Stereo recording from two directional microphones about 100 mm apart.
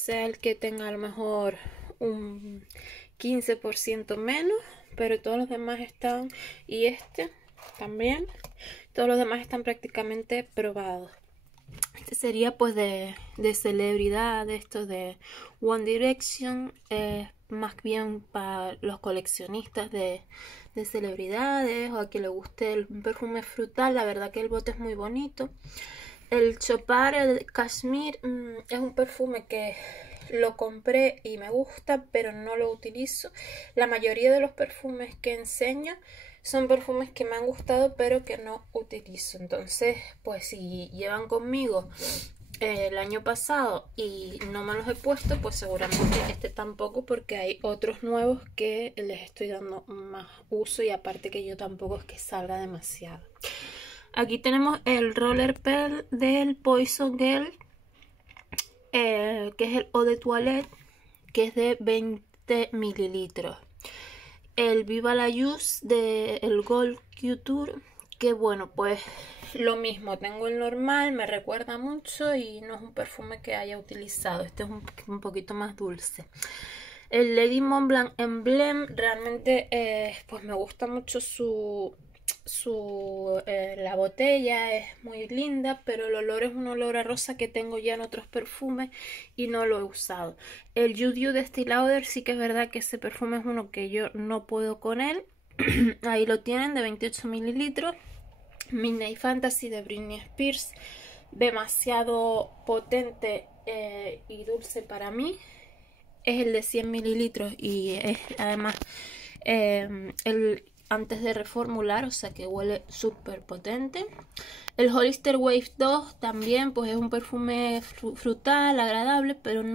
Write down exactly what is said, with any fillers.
sea el que tenga a lo mejor un quince por ciento menos, pero todos los demás están, y este también, todos los demás están prácticamente probados. Este sería pues de, de celebridad, de esto de One Direction, eh, más bien para los coleccionistas de, de celebridades o a quien le guste el perfume frutal. La verdad que el bote es muy bonito. El Chopard, el Cashmere, mmm, es un perfume que lo compré y me gusta, pero no lo utilizo. La mayoría de los perfumes que enseño son perfumes que me han gustado, pero que no utilizo. Entonces, pues si llevan conmigo eh, el año pasado y no me los he puesto, pues seguramente este tampoco, porque hay otros nuevos que les estoy dando más uso, y aparte que yo tampoco es que salga demasiado. Aquí tenemos el Roller Pearl del Poison Girl, eh, que es el Eau de Toilette, que es de veinte mililitros. El Viva la Youth de el Gold Couture, que bueno, pues lo mismo, tengo el normal, me recuerda mucho y no es un perfume que haya utilizado. Este es un, un poquito más dulce. El Lady Montblanc Emblem, realmente eh, pues me gusta mucho su... su eh, la botella es muy linda, pero el olor es un olor a rosa que tengo ya en otros perfumes y no lo he usado. El You You de Estée Lauder, sí que es verdad que ese perfume es uno que yo no puedo con él. Ahí lo tienen, de veintiocho mililitros. Midnight Fantasy de Britney Spears, demasiado potente eh, y dulce para mí. Es el de cien mililitros y es además eh, el antes de reformular, o sea que huele súper potente. El Hollister Wave dos también, pues es un perfume frutal, agradable, pero no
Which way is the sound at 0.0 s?
5° left (ahead or behind).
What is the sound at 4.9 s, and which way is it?
Speech, 15° right (ahead or behind).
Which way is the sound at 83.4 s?
15° left (ahead or behind).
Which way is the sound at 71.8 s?
10° right (ahead or behind).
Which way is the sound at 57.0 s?
25° right (ahead or behind).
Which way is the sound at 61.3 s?
Centre (ahead or behind).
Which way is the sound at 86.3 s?
10° left (ahead or behind).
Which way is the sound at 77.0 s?
15° left (ahead or behind).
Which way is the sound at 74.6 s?
10° left (ahead or behind).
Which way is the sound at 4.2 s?
5° left (ahead or behind).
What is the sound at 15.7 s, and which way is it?
Speech, 5° right (ahead or behind).